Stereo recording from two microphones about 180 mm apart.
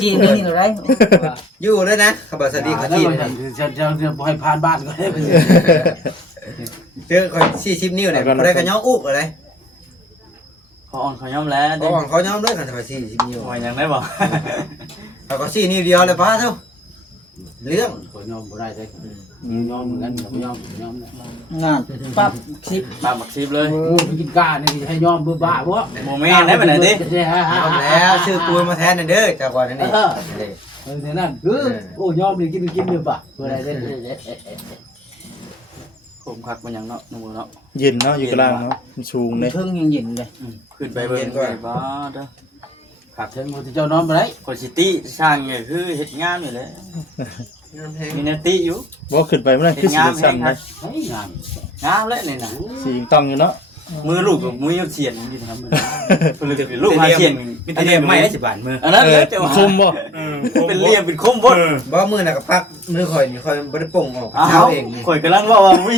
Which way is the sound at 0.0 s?
30° left (ahead or behind).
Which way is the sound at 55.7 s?
55° left (ahead or behind).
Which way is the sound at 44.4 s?
15° right (ahead or behind).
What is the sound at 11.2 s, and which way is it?
Speech, 15° right (ahead or behind).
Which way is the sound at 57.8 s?
70° right (ahead or behind).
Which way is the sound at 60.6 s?
20° right (ahead or behind).